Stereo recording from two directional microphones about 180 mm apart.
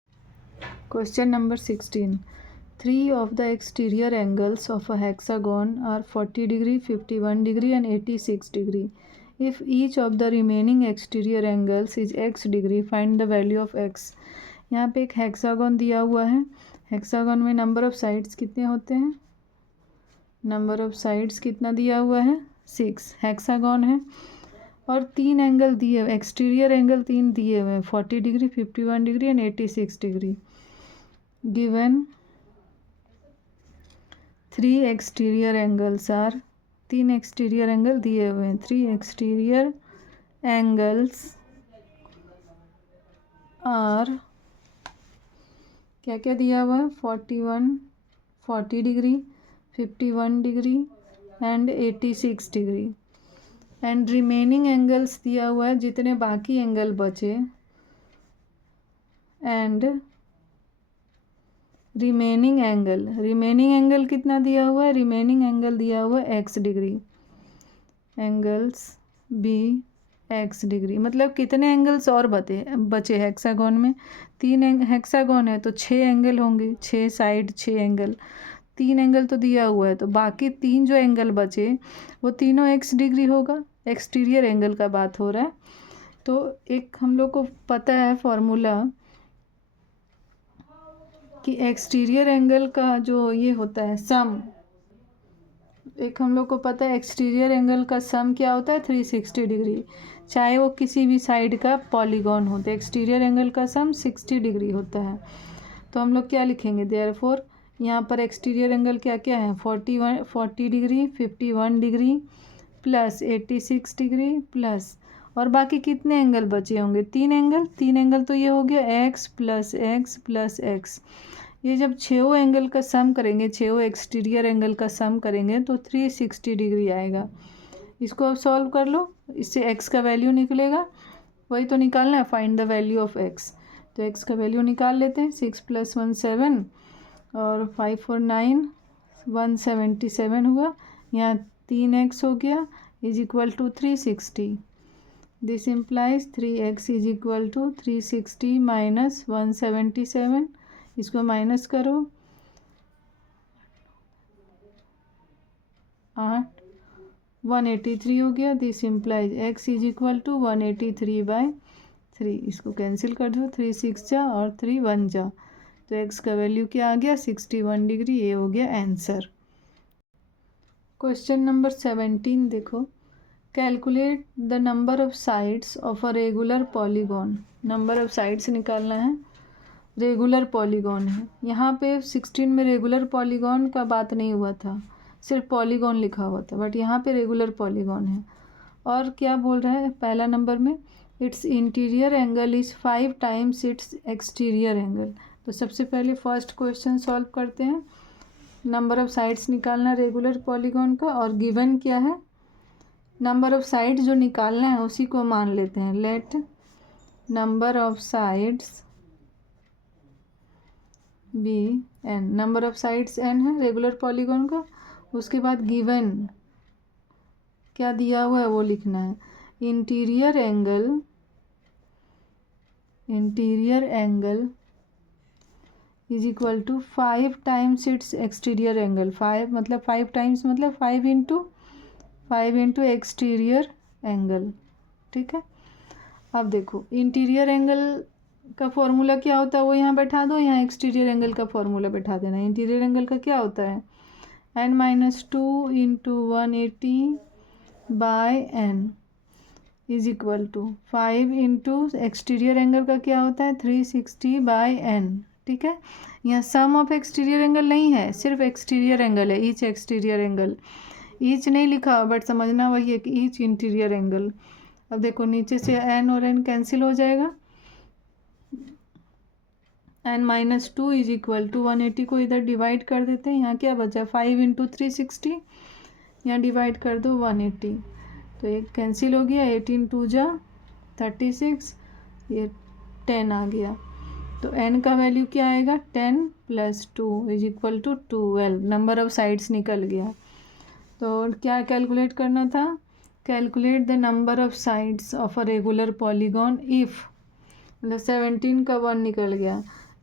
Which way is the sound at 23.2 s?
35° left (ahead or behind).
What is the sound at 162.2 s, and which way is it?
Speech, 35° left (ahead or behind).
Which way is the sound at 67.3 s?
30° left (ahead or behind).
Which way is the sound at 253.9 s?
35° left (ahead or behind).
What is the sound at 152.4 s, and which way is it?
Music, 30° left (ahead or behind).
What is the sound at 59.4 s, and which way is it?
Speech, 30° left (ahead or behind).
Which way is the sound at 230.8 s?
30° left (ahead or behind).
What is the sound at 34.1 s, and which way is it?
Speech, 35° left (ahead or behind).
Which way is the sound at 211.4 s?
30° left (ahead or behind).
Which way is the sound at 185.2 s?
25° left (ahead or behind).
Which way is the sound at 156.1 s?
35° left (ahead or behind).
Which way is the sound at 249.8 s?
35° left (ahead or behind).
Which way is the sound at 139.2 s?
30° left (ahead or behind).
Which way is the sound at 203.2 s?
25° left (ahead or behind).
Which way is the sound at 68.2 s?
35° left (ahead or behind).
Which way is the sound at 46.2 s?
25° left (ahead or behind).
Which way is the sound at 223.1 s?
30° left (ahead or behind).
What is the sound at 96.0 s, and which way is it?
Speech, 25° left (ahead or behind).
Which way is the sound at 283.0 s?
35° left (ahead or behind).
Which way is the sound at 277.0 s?
35° left (ahead or behind).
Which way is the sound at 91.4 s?
35° left (ahead or behind).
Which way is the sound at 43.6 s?
30° left (ahead or behind).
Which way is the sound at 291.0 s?
25° left (ahead or behind).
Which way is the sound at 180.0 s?
25° left (ahead or behind).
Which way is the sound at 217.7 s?
25° left (ahead or behind).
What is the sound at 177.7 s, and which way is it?
Speech, 40° left (ahead or behind).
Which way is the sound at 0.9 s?
15° left (ahead or behind).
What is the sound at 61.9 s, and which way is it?
A woman's voice, 30° left (ahead or behind).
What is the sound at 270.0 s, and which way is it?
A woman's voice, 35° left (ahead or behind).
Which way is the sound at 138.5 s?
30° left (ahead or behind).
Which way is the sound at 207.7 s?
25° left (ahead or behind).